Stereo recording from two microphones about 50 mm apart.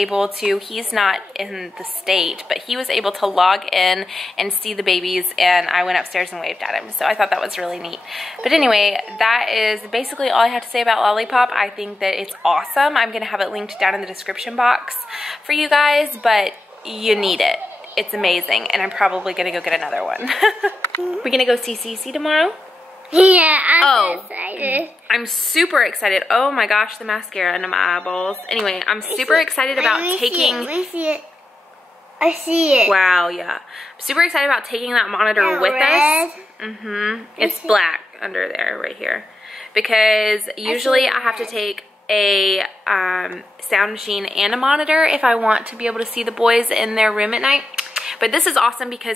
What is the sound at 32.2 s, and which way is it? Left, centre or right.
Speech, centre.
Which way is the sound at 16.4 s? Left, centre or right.
Centre.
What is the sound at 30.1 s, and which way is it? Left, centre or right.
Speech, centre.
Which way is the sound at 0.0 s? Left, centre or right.
Centre.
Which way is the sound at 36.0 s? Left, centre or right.
Right.